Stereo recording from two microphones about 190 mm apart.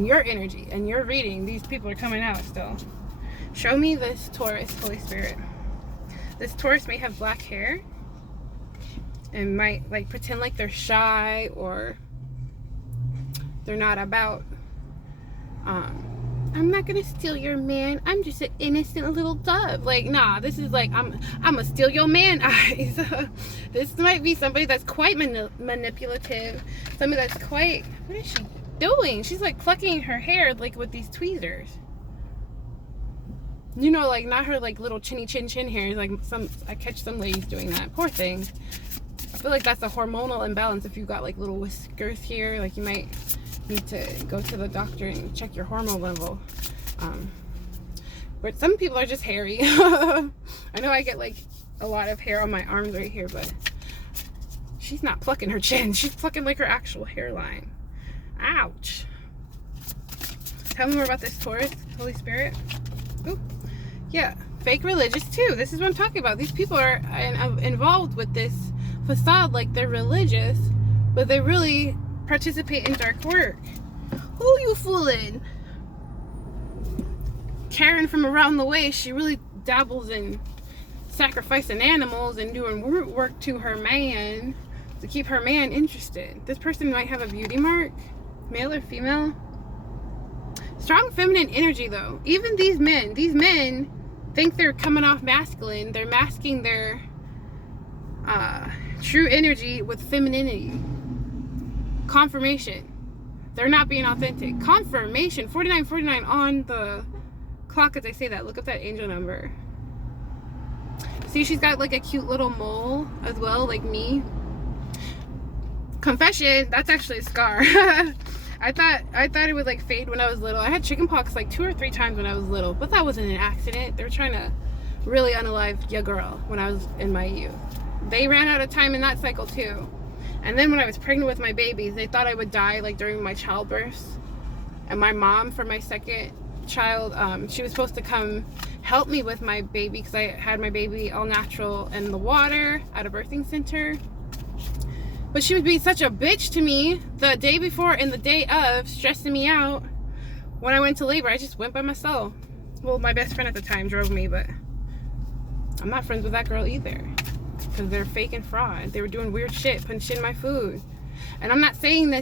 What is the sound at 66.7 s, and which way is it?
A woman's voice, 25° right (ahead or behind).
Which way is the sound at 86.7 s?
20° right (ahead or behind).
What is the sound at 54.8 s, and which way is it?
Speech, 20° right (ahead or behind).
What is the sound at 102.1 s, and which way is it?
A woman's voice, 20° right (ahead or behind).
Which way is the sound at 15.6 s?
20° right (ahead or behind).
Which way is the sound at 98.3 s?
15° right (ahead or behind).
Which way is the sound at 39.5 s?
20° right (ahead or behind).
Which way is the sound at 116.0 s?
15° right (ahead or behind).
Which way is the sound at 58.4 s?
15° right (ahead or behind).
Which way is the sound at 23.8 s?
25° right (ahead or behind).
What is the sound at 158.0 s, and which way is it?
Speech, 20° right (ahead or behind).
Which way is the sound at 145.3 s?
25° right (ahead or behind).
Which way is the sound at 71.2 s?
25° right (ahead or behind).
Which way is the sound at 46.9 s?
20° right (ahead or behind).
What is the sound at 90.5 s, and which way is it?
Speech, 20° right (ahead or behind).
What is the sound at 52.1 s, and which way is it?
Speech, 45° left (ahead or behind).